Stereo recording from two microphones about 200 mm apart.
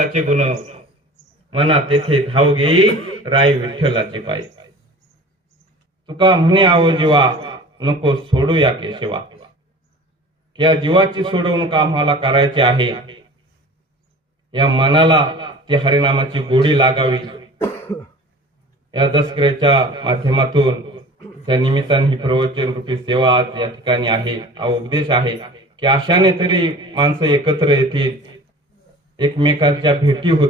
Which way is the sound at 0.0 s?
35° right (ahead or behind).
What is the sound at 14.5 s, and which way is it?
A man's voice, 25° right (ahead or behind).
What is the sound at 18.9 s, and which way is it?
A man's voice, 25° right (ahead or behind).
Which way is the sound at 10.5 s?
25° right (ahead or behind).